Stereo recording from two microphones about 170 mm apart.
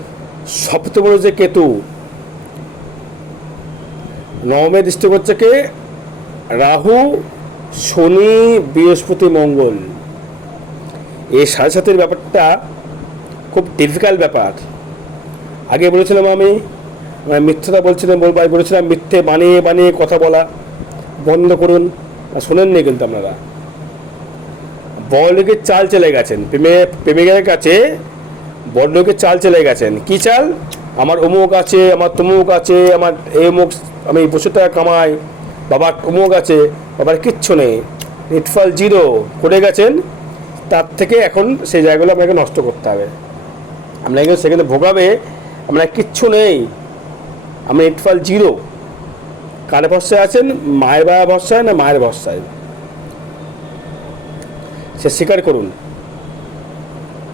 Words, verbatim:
সপ্তমে রয়েছে কেতু, নবমে দৃষ্টি করছে কে? রাহু, শনি, বৃহস্পতি, মঙ্গল। এই সাড়ে সাতের ব্যাপারটা খুব ডিফিকাল্ট ব্যাপার। আগে বলেছিলাম আমি মিথ্যাটা বলছিলাম বলেছিলাম মিথ্যে বানিয়ে বানিয়ে কথা বলা বন্ধ করুন, শোনেননি কিন্তু আপনারা। বড়লোকের চাল চলে গেছেন, প্রেমে প্রেমিকের কাছে বড়লোকের চাল চলে গেছেন। কী চাল? আমার অমুক আছে, আমার তমুক আছে, আমার এই অমুক, আমি প্রচুর টাকা কামাই, বাবার অমুক আছে, বাবার কিচ্ছু নেই, নিটফল জিরো করে গেছেন। তার থেকে এখন সেই জায়গাগুলো আপনাকে নষ্ট করতে হবে। আপনাকে সেখানে ভোগাবে আপনার কিচ্ছু নেই, আমরা নিটফল জিরো। কার ভরসায় আছেন? মায়ের বাবার ভরসায় না মায়ের ভরসায়? সে স্বীকার করুন।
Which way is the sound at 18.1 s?
50° right (ahead or behind).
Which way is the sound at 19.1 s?
55° right (ahead or behind).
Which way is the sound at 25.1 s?
55° right (ahead or behind).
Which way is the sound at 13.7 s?
65° right (ahead or behind).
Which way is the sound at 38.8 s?
55° right (ahead or behind).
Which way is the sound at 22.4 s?
55° right (ahead or behind).